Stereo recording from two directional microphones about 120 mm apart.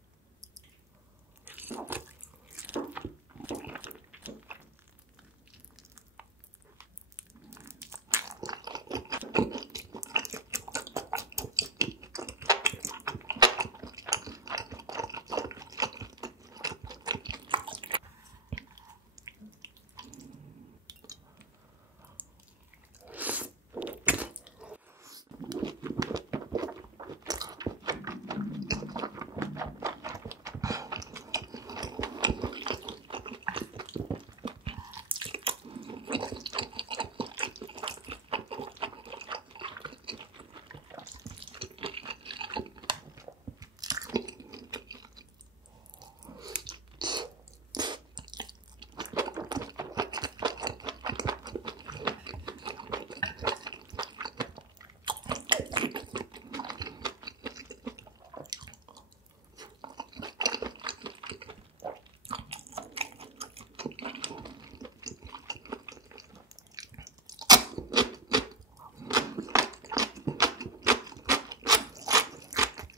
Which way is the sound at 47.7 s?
40° right (ahead or behind).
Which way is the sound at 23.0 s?
15° right (ahead or behind).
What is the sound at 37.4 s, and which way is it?
Water, 45° right (ahead or behind).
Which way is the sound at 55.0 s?
40° right (ahead or behind).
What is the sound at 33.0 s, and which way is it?
Dog, 45° right (ahead or behind).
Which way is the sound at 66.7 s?
30° right (ahead or behind).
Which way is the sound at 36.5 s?
45° right (ahead or behind).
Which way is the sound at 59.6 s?
35° right (ahead or behind).